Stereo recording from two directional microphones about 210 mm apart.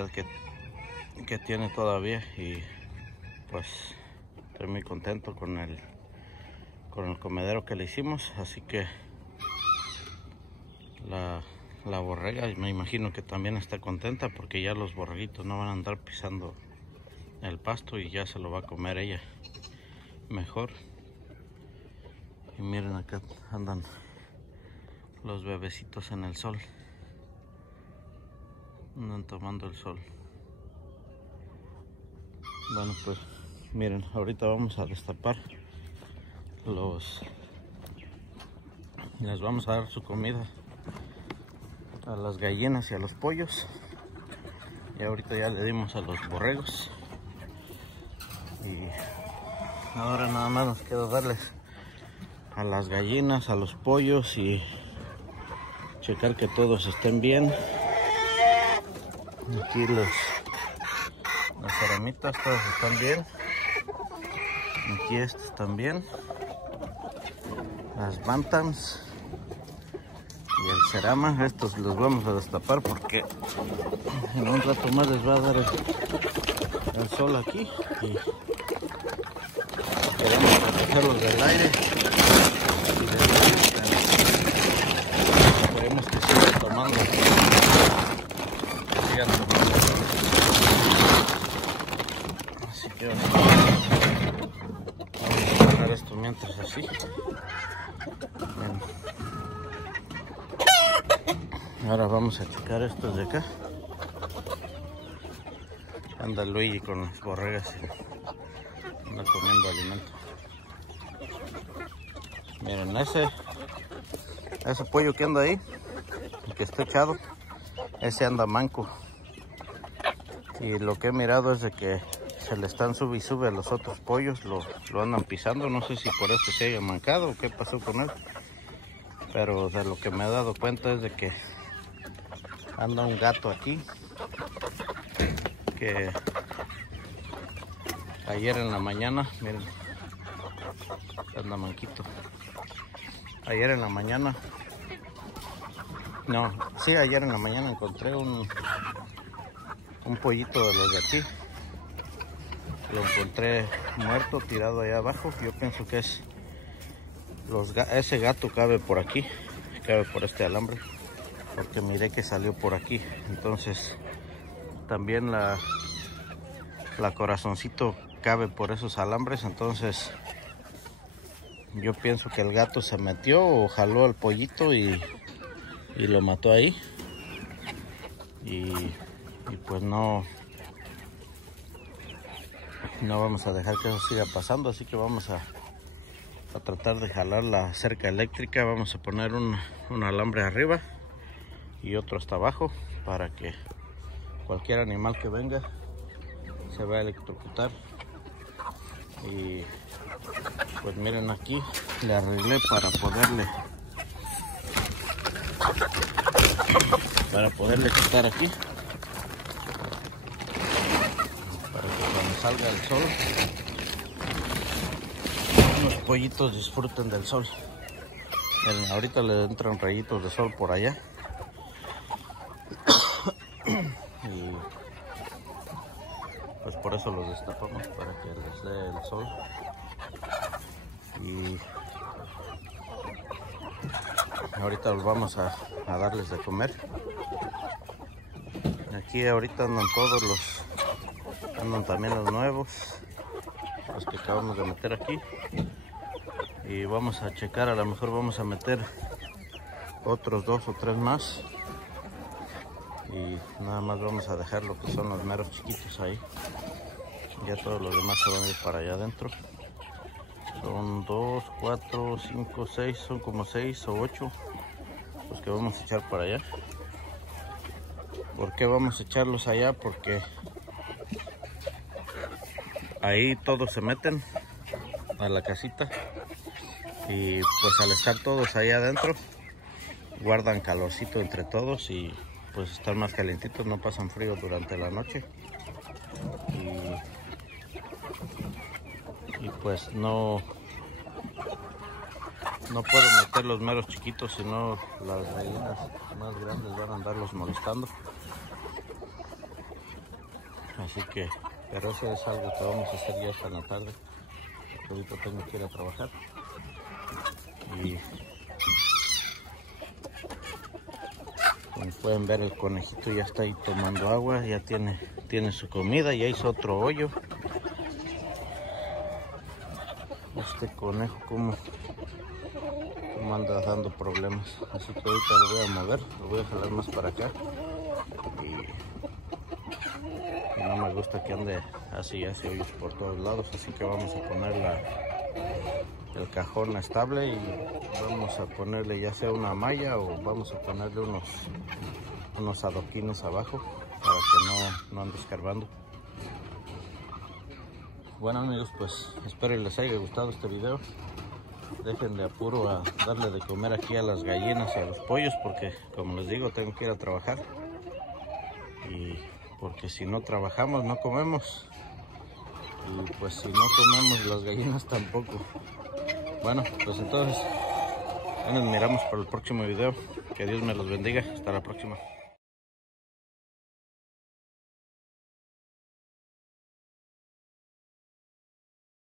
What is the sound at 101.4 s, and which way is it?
Speech, 20° right (ahead or behind).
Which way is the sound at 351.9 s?
25° right (ahead or behind).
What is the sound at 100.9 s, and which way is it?
Chicken, 30° right (ahead or behind).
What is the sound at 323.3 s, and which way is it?
Speech, 20° right (ahead or behind).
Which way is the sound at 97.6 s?
10° left (ahead or behind).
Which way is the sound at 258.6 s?
10° right (ahead or behind).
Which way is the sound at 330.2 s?
50° right (ahead or behind).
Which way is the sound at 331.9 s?
10° right (ahead or behind).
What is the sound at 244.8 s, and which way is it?
Speech, 5° right (ahead or behind).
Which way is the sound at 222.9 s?
25° right (ahead or behind).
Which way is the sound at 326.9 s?
50° right (ahead or behind).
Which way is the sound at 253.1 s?
20° right (ahead or behind).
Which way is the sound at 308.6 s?
50° right (ahead or behind).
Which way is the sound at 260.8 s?
Centre (ahead or behind).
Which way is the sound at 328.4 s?
15° right (ahead or behind).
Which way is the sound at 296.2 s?
20° right (ahead or behind).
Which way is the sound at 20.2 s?
5° right (ahead or behind).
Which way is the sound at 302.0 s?
20° right (ahead or behind).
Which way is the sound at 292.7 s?
15° right (ahead or behind).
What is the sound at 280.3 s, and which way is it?
Speech, 15° right (ahead or behind).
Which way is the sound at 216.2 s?
35° right (ahead or behind).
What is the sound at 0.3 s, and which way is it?
Chicken, 50° right (ahead or behind).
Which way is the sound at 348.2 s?
25° right (ahead or behind).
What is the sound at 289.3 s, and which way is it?
Speech, centre (ahead or behind).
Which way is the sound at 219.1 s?
25° right (ahead or behind).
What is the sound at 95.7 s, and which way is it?
Speech, 15° right (ahead or behind).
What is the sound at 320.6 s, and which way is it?
Speech, 15° right (ahead or behind).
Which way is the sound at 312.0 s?
20° right (ahead or behind).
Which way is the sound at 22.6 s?
5° right (ahead or behind).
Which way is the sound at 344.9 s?
10° right (ahead or behind).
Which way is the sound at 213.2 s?
45° right (ahead or behind).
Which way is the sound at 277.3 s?
25° right (ahead or behind).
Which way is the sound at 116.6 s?
15° right (ahead or behind).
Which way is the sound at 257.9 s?
45° right (ahead or behind).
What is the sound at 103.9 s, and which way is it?
Chicken, 25° right (ahead or behind).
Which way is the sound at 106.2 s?
15° right (ahead or behind).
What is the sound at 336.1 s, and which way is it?
Speech, 15° right (ahead or behind).